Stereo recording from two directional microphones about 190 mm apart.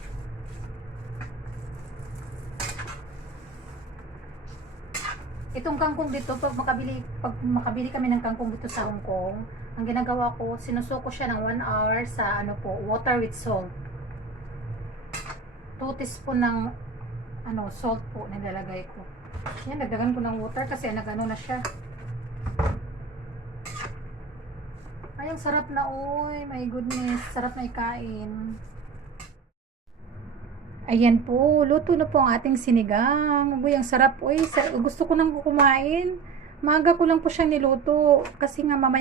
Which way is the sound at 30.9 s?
35° right (ahead or behind).